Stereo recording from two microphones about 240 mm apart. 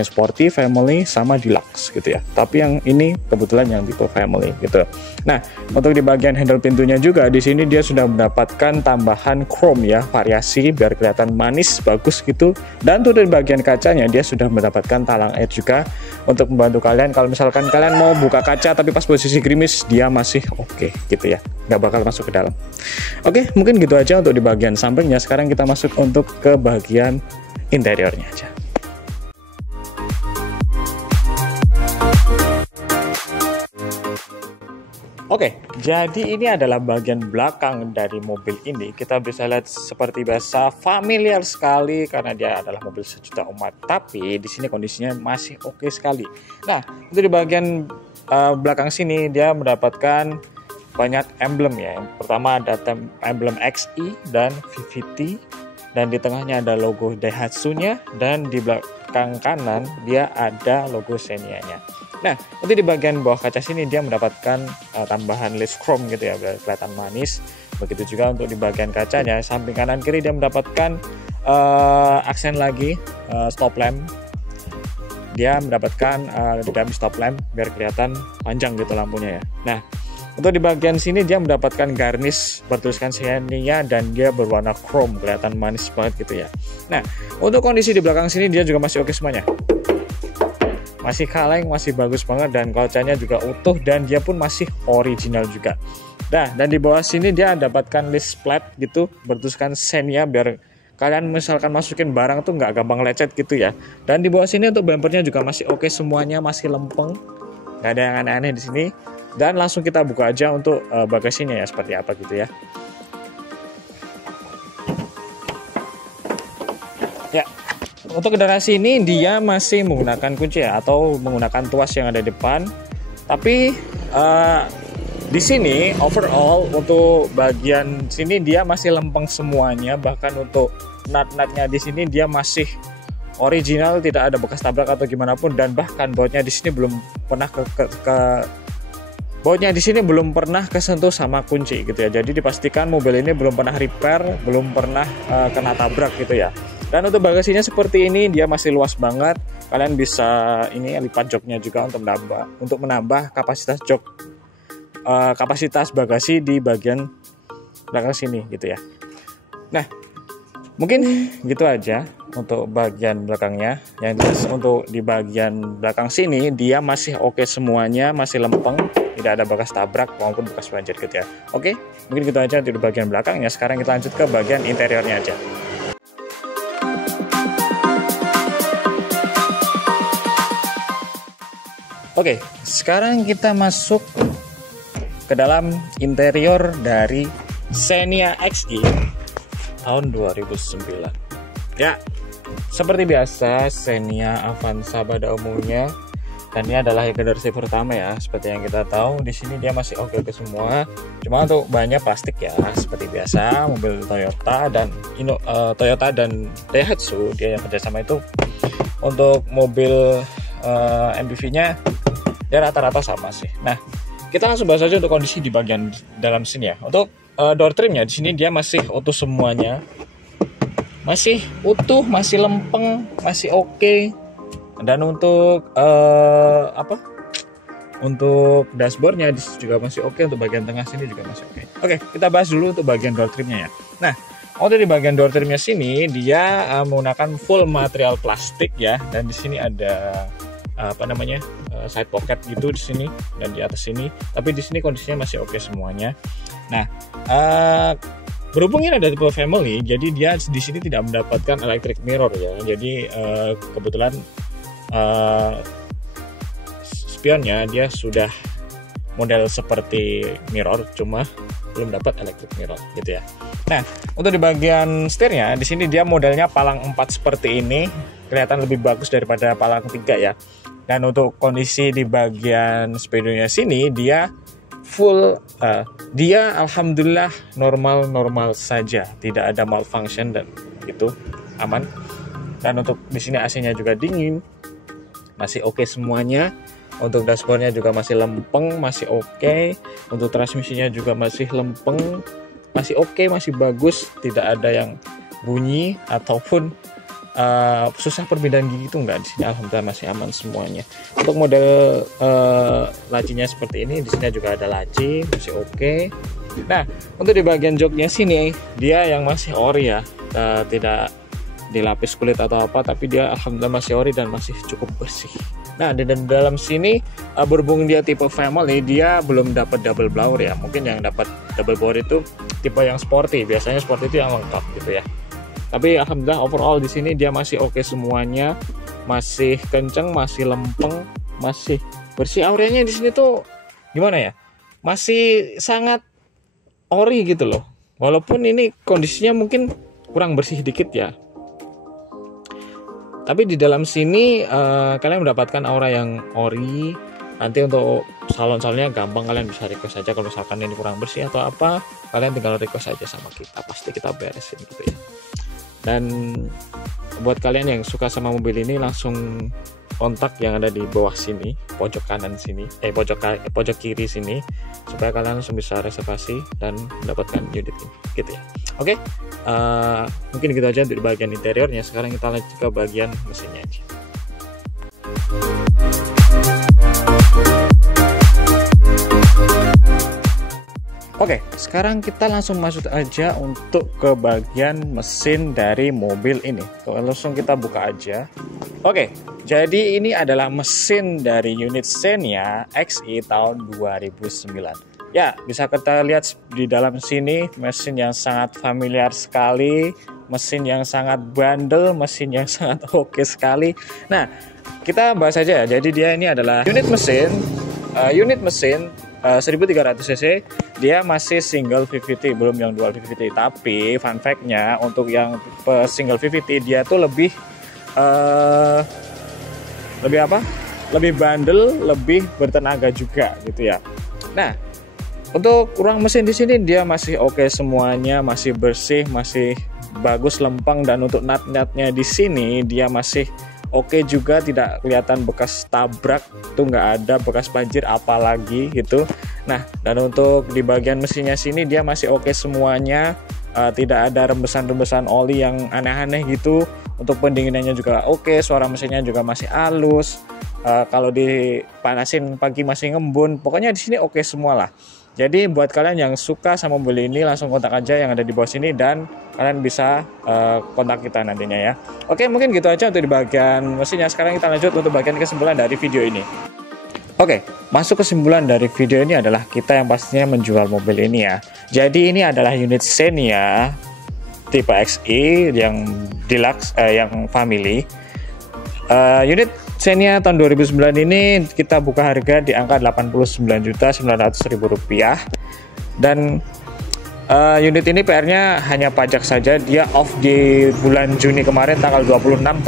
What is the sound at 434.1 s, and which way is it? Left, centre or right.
Speech, left.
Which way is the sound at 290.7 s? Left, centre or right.
Left.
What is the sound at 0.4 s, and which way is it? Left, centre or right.
Speech, left.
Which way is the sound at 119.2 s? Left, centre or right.
Left.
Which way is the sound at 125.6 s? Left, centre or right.
Left.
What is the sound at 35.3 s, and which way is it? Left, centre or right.
Speech, left.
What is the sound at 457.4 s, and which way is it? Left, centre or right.
Speech, left.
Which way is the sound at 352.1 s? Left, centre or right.
Left.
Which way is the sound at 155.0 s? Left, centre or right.
Left.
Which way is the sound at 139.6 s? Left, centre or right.
Left.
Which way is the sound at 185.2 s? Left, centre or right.
Left.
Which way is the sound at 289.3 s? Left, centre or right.
Left.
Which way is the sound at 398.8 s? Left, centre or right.
Left.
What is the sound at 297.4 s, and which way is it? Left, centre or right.
Speech, left.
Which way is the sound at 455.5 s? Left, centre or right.
Left.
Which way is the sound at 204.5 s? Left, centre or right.
Left.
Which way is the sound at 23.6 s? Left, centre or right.
Left.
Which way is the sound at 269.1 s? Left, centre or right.
Left.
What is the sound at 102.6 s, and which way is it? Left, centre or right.
Speech, left.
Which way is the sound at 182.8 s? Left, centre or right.
Left.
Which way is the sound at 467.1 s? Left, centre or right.
Left.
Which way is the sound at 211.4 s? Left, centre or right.
Left.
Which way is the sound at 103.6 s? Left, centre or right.
Left.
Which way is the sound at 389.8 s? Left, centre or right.
Left.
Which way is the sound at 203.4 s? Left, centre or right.
Left.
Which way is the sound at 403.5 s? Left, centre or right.
Left.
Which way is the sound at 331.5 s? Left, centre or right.
Left.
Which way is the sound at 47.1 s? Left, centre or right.
Left.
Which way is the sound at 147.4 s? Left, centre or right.
Left.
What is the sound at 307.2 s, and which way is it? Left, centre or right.
Speech, left.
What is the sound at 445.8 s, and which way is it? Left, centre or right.
Speech, left.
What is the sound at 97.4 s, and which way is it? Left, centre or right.
Speech, left.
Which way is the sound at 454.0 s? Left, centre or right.
Left.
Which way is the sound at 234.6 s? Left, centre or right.
Left.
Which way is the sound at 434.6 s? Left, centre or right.
Left.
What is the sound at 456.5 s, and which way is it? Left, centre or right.
Speech, left.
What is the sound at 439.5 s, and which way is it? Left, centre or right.
Speech, left.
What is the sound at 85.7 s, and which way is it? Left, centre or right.
Speech, left.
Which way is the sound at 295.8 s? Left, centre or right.
Left.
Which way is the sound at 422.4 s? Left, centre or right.
Left.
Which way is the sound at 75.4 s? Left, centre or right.
Left.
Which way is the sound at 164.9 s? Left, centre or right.
Left.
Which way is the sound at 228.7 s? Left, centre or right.
Left.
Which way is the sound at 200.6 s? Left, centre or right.
Left.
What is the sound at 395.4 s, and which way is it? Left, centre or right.
Speech, left.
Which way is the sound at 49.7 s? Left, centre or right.
Left.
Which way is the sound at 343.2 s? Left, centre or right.
Left.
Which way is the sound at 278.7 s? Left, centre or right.
Left.